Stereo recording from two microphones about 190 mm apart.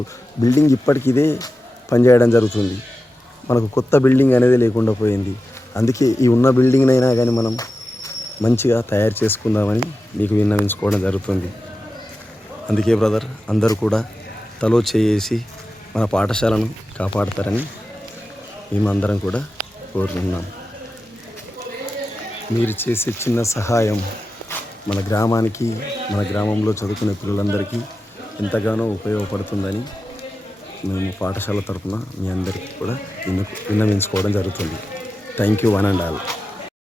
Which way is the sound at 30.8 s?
35° left (ahead or behind).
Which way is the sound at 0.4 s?
15° left (ahead or behind).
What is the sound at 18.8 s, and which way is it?
Speech, 10° left (ahead or behind).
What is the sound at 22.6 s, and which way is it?
Speech, 10° left (ahead or behind).